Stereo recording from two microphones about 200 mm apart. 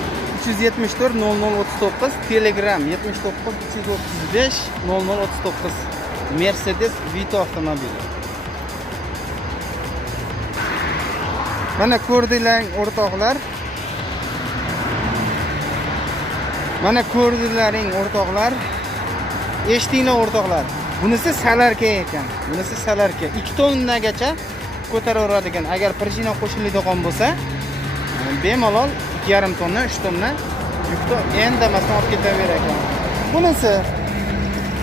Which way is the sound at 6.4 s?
5° left (ahead or behind).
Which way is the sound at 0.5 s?
15° right (ahead or behind).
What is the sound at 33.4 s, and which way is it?
Speech, 15° right (ahead or behind).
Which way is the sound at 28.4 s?
Centre (ahead or behind).